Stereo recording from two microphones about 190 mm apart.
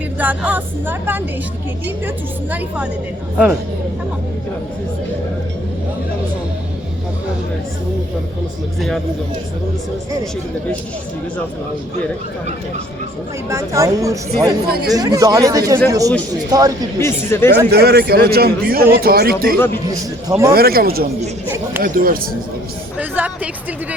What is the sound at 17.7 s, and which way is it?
A man's voice, 55° right (ahead or behind).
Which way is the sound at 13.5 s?
15° right (ahead or behind).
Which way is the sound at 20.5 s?
55° right (ahead or behind).